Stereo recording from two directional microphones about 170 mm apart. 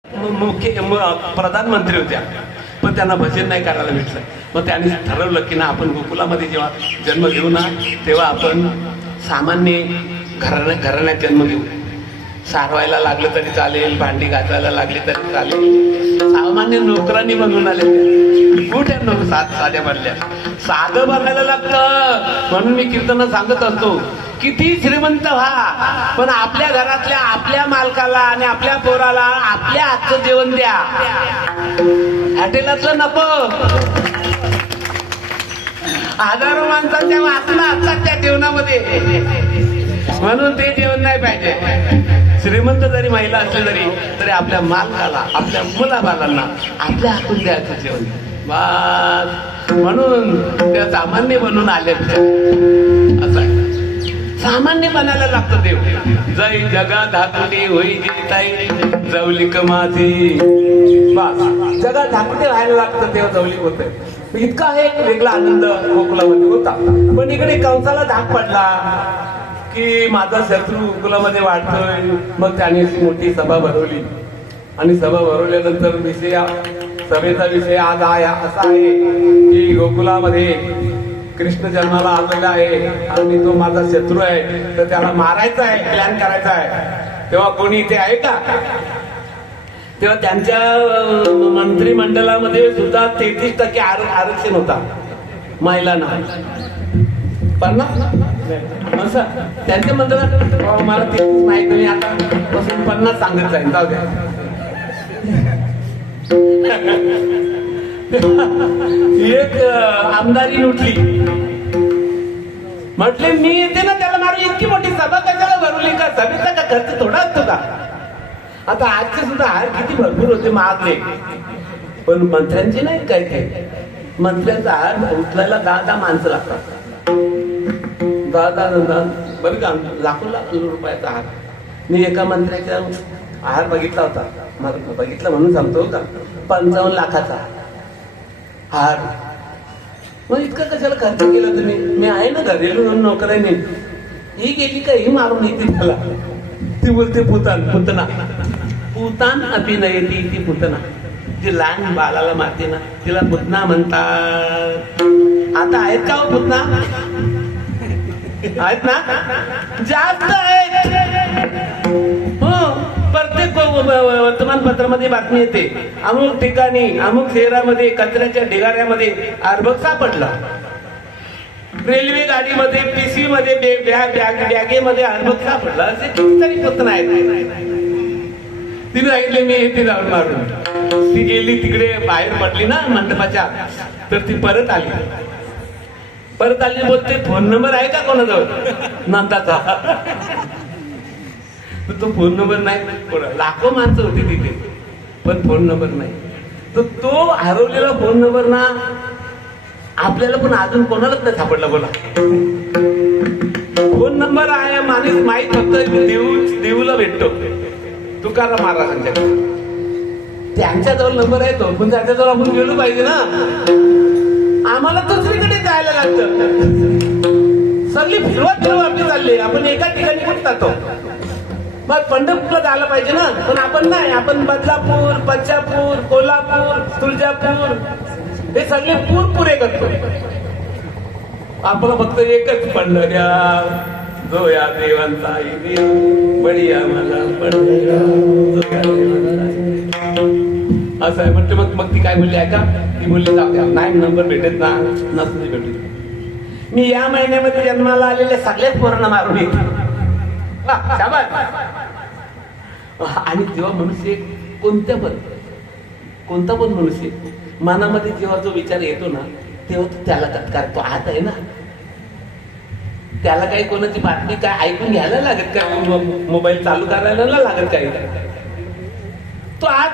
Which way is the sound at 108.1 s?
30° right (ahead or behind).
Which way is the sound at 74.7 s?
15° right (ahead or behind).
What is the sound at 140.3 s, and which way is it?
A woman's voice, 20° right (ahead or behind).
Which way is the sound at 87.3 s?
30° right (ahead or behind).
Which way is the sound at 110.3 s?
30° right (ahead or behind).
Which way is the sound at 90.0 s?
30° right (ahead or behind).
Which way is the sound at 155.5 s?
20° right (ahead or behind).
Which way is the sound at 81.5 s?
15° right (ahead or behind).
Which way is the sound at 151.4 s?
20° right (ahead or behind).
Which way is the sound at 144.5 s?
15° right (ahead or behind).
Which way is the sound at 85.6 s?
25° right (ahead or behind).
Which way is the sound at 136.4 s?
15° right (ahead or behind).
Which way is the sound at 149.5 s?
20° right (ahead or behind).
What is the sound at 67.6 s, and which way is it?
A man's voice, 15° right (ahead or behind).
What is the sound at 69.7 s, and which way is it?
A man's voice, 15° right (ahead or behind).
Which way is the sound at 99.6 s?
30° right (ahead or behind).